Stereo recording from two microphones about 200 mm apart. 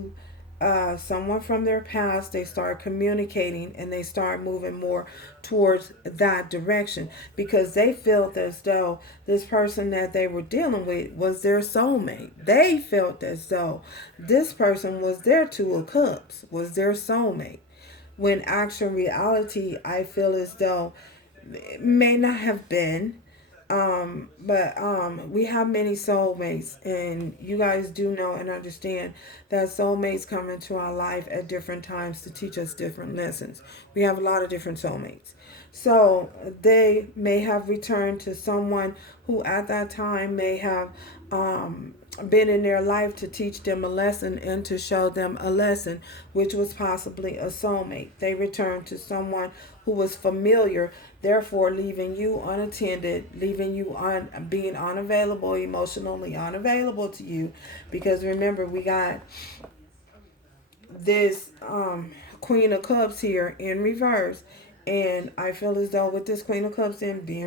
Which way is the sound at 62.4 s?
50° left (ahead or behind).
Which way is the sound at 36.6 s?
50° left (ahead or behind).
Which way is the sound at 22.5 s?
55° left (ahead or behind).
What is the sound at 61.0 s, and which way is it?
Speech, 50° left (ahead or behind).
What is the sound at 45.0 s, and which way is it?
Speech, 55° left (ahead or behind).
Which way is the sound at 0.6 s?
50° left (ahead or behind).